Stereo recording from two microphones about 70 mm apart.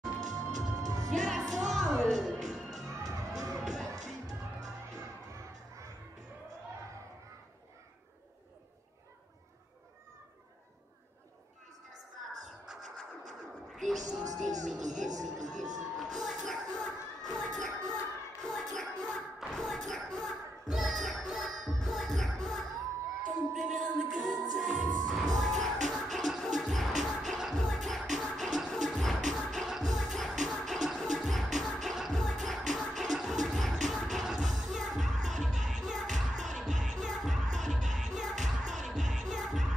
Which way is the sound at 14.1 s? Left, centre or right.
Centre.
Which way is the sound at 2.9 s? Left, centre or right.
Right.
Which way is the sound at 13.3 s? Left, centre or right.
Centre.